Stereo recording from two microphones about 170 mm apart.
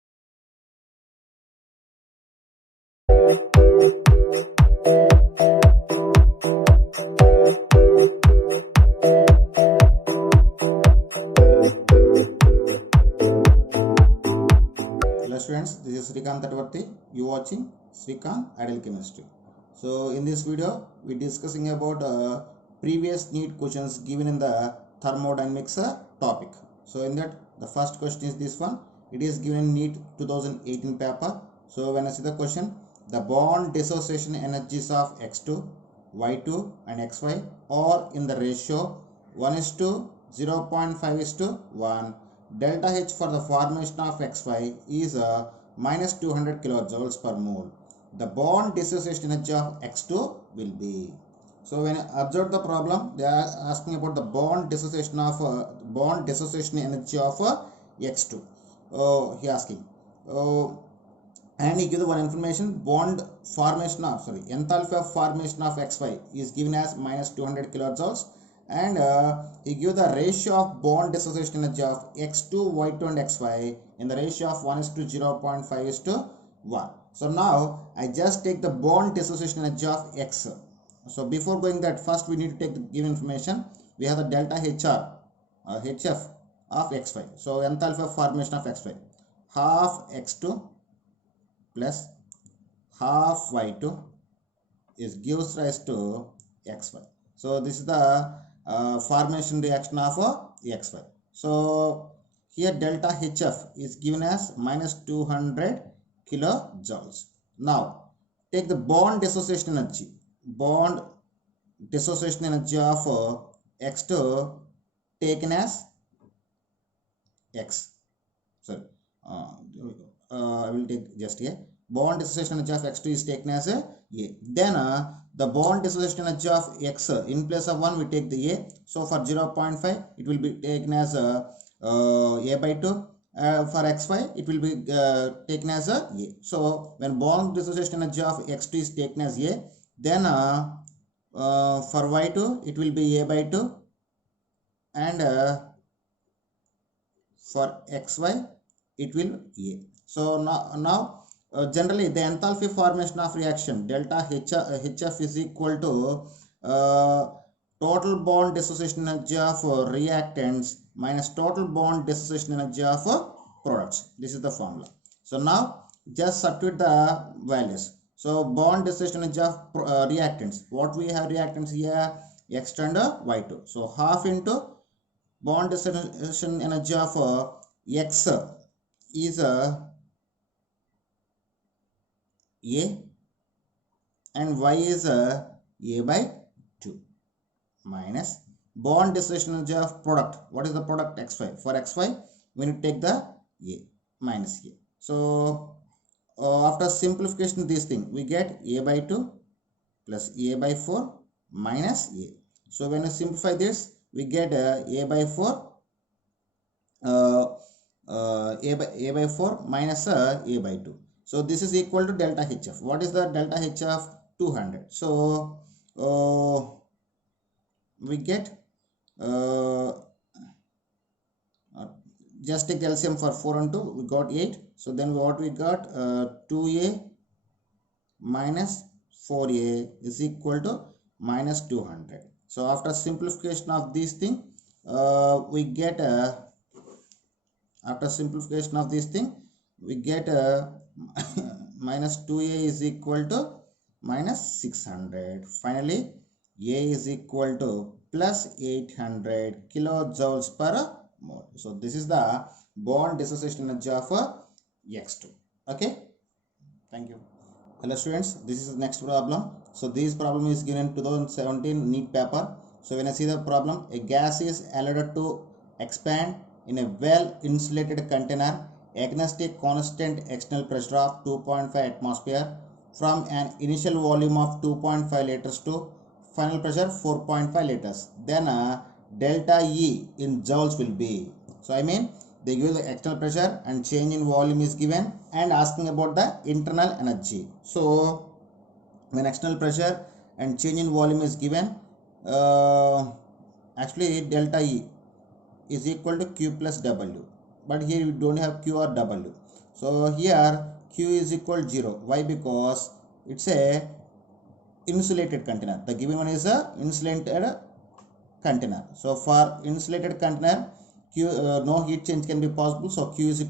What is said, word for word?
Students, this is Srikanth Tattvarthi. You watching Srikanth Ideal Chemistry. So in this video we discussing about uh, previous NEET questions given in the thermodynamics uh, topic. So in that the first question is this one. It is given in NEET twenty eighteen paper. So when I see the question, the bond dissociation energies of X two, Y two and X Y are in the ratio one is to zero point five is to one. Delta H for the formation of X Y is uh, minus two hundred kilojoules per mole. The bond dissociation energy of X two will be. So when you observe the problem, they are asking about the bond dissociation of uh, bond dissociation energy of uh, X two. Uh, he asking, uh, and he gives one information: bond formation of sorry enthalpy of formation of X Y is given as minus two hundred kilojoules. And uh, he gives the ratio of bond dissociation energy of X two, Y two and X Y in the ratio of one is to zero point five is to one. So now I just take the bond dissociation energy of X. So before going that, first we need to take the given information. We have the delta H R, uh, H F of X Y. So enthalpy of formation of X Y. Half X two plus half Y two is gives rise to X Y. So this is the Uh, formation reaction of uh, X Y. So here delta H F is given as minus two hundred kilojoules. Now take the bond dissociation energy. Bond dissociation energy of uh, X two taken as X. Sorry, uh, uh, I will take just here. Bond dissociation energy of X two is taken as a A. Then uh, the bond dissociation energy of X, in place of one we take the A. So for zero point five it will be taken as a uh, A by two. Uh, for X Y it will be uh, taken as a A. So when bond dissociation energy of X two is taken as A, then uh, uh, for Y two it will be A by two, and uh, for X Y it will A. So now, now Uh, generally the enthalpy formation of reaction delta H, uh, H F is equal to uh, total bond dissociation energy of uh, reactants minus total bond dissociation energy of uh, products. This is the formula. So now just substitute the values. So bond dissociation energy of uh, reactants. What we have reactants here, X two and uh, Y two. So half into bond dissociation energy of uh, X is uh, A and Y is uh, A by two minus bond dissociation energy of product. What is the product? X Y. For X Y, we need to take the A minus A. So uh, after simplification of this thing, we get A by two plus A by four minus A. So when we simplify this, we get uh, A by four uh, uh, A by A by four minus uh, A by two. So this is equal to delta H F. What is the delta H F? two hundred. So uh, we get uh, uh, just take L C M for four and two, we got eight. So then what we got, uh, two A minus four A is equal to minus two hundred. So after simplification of this thing, uh, we get uh, after simplification of this thing, we get uh, minus two A is equal to minus six hundred. Finally, A is equal to plus eight hundred kilojoules per mole. So this is the bond dissociation energy of uh, X two. Okay, thank you. Hello students, this is the next problem. So this problem is given in two thousand seventeen NEET paper. So when I see the problem, a gas is allowed to expand in a well insulated container against a constant external pressure of two point five atmosphere from an initial volume of two point five liters to final pressure four point five liters. Then uh, delta E in joules will be. So I mean they give the external pressure and change in volume is given and asking about the internal energy. So when external pressure and change in volume is given, uh, actually delta E is equal to Q plus W, but here we don't have Q or W. So here Q is equal to zero. Why? Because it's a insulated container. The given one is a insulated container. So for insulated container, Q, uh, no heat change can be possible. So Q is equal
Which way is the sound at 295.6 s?
55° right (ahead or behind).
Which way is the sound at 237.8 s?
80° right.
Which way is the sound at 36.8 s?
55° right (ahead or behind).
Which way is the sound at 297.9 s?
50° right (ahead or behind).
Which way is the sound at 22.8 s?
55° right (ahead or behind).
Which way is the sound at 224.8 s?
85° right.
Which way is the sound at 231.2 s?
65° right (ahead or behind).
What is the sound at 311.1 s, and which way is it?
Speech, 45° right (ahead or behind).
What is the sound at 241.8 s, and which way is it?
Speech, 65° right (ahead or behind).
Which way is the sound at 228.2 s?
90° right.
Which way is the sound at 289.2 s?
60° right (ahead or behind).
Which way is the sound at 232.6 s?
80° right.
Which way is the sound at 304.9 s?
60° right (ahead or behind).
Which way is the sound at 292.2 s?
60° right (ahead or behind).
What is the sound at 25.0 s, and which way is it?
Speech, 55° right (ahead or behind).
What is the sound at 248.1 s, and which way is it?
Speech, 65° right (ahead or behind).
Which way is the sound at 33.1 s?
50° right (ahead or behind).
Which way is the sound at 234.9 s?
90° right.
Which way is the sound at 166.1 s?
60° right (ahead or behind).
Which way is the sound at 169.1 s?
75° right (ahead or behind).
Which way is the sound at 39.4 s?
55° right (ahead or behind).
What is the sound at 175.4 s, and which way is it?
Speech, 60° right (ahead or behind).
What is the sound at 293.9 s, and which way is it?
Speech, 55° right (ahead or behind).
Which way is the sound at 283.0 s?
55° right (ahead or behind).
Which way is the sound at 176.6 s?
80° right.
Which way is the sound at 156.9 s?
65° right (ahead or behind).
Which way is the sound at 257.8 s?
50° right (ahead or behind).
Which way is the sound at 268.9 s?
45° right (ahead or behind).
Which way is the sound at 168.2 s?
60° right (ahead or behind).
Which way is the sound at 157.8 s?
65° right (ahead or behind).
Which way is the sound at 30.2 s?
55° right (ahead or behind).